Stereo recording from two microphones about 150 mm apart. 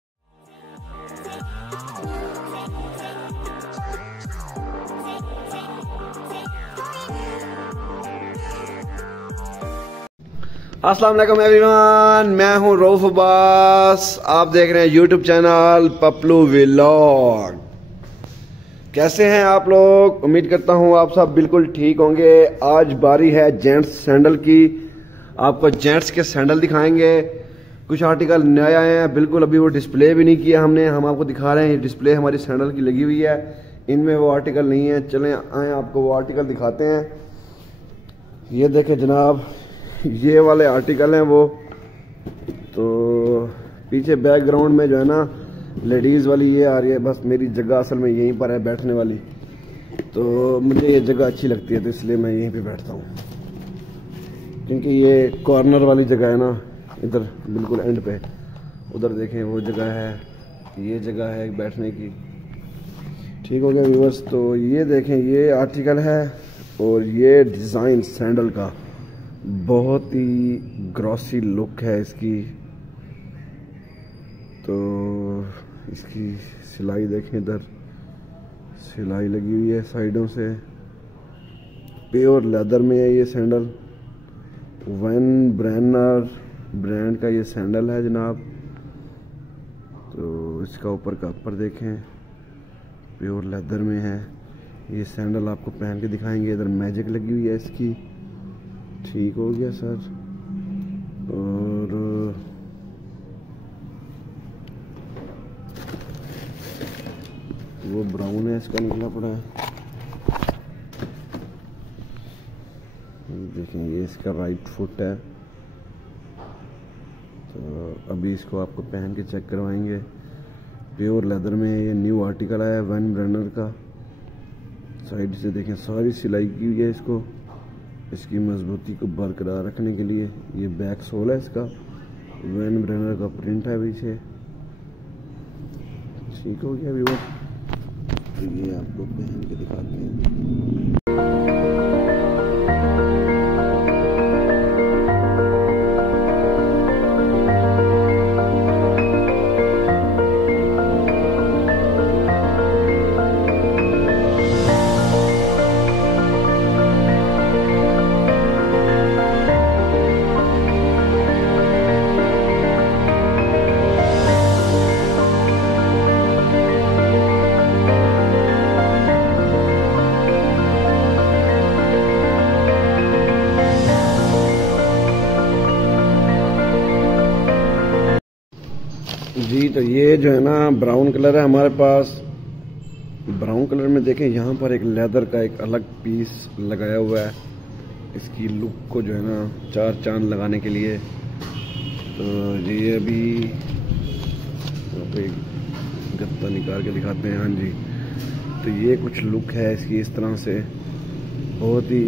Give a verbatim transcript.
अस्सलाम वालेकुम एवरीवन, मैं हूं रऊफ अब्बास। आप देख रहे हैं यूट्यूब चैनल पपलू व्लॉग। कैसे हैं आप लोग? उम्मीद करता हूं आप सब बिल्कुल ठीक होंगे। आज बारी है जेंट्स सैंडल की। आपको जेंट्स के सैंडल दिखाएंगे। कुछ आर्टिकल नए आए हैं, बिल्कुल अभी वो डिस्प्ले भी नहीं किया हमने। हम आपको दिखा रहे हैं, ये डिस्प्ले हमारी सैंडल की लगी हुई है, इनमें वो आर्टिकल नहीं है। चलें आए आपको वो आर्टिकल दिखाते हैं। ये देखें जनाब, ये वाले आर्टिकल हैं वो। तो पीछे बैकग्राउंड में जो है ना लेडीज़ वाली ये आ रही है। बस मेरी जगह असल में यहीं पर है बैठने वाली, तो मुझे ये जगह अच्छी लगती है, तो इसलिए मैं यहीं पे बैठता हूँ, क्योंकि ये कॉर्नर वाली जगह है ना, इधर बिल्कुल एंड पे। उधर देखें वो जगह है, ये जगह है बैठने की। ठीक हो गया व्यूअर्स। तो ये देखें, ये आर्टिकल है और ये डिज़ाइन सैंडल का बहुत ही ग्रॉसी लुक है इसकी। तो इसकी सिलाई देखें, इधर सिलाई लगी हुई है साइडों से। प्योर लेदर में है ये सैंडल। वन ब्रैनर ब्रांड का ये सैंडल है जनाब। तो इसका ऊपर का अपर देखें, प्योर लेदर में है ये सैंडल। आपको पहन के दिखाएंगे। इधर मैजिक लगी हुई है इसकी। ठीक हो गया सर। और वो ब्राउन है, इसका निकला पड़ा है। देखें, ये इसका राइट फुट है। तो अभी इसको आपको पहन के चेक करवाएंगे। प्योर लेदर में ये न्यू आर्टिकल आया है वन ब्रैनर का। साइड से देखें, सारी सिलाई की हुई है इसको, इसकी मजबूती को बरकरार रखने के लिए। ये बैक सोल है इसका, वैन ब्रैनर का प्रिंट है पीछे। ठीक हो गया व्यूअर। तो ये आपको पहन के दिखाते हैं। जी तो ये जो है ना ब्राउन कलर है हमारे पास। ब्राउन कलर में देखें, यहाँ पर एक लेदर का एक अलग पीस लगाया हुआ है, इसकी लुक को जो है ना चार चांद लगाने के लिए। तो ये अभी गत्ता निकाल के दिखाते हैं। हाँ जी, तो ये कुछ लुक है इसकी इस तरह से। बहुत ही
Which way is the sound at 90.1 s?
15° left (ahead or behind).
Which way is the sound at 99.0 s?
25° left (ahead or behind).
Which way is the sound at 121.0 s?
25° left (ahead or behind).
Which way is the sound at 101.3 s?
25° left (ahead or behind).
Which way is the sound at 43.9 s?
20° left (ahead or behind).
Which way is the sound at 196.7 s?
15° left (ahead or behind).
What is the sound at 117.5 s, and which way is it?
Speech, 25° left (ahead or behind).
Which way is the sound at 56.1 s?
20° left (ahead or behind).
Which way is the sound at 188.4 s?
10° left (ahead or behind).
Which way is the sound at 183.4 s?
10° left (ahead or behind).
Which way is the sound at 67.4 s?
20° left (ahead or behind).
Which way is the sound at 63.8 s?
35° left (ahead or behind).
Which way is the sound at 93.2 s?
15° left (ahead or behind).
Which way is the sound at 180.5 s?
10° left (ahead or behind).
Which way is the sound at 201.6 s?
15° left (ahead or behind).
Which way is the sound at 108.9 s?
35° left (ahead or behind).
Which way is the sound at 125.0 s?
20° left (ahead or behind).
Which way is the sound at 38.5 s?
30° left (ahead or behind).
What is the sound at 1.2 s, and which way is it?
Music, centre (ahead or behind).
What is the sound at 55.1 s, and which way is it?
A man's voice, 20° left (ahead or behind).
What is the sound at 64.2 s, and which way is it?
A man's voice, 20° left (ahead or behind).